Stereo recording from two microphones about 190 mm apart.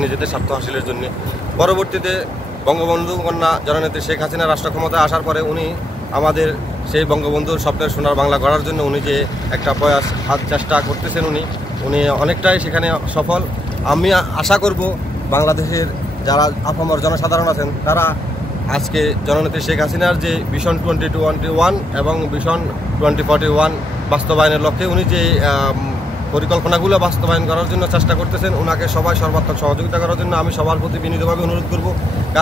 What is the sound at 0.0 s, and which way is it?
Speech, 5° right (ahead or behind).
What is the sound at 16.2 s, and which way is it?
Speech, 20° left (ahead or behind).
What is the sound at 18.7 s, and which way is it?
Speech, centre (ahead or behind).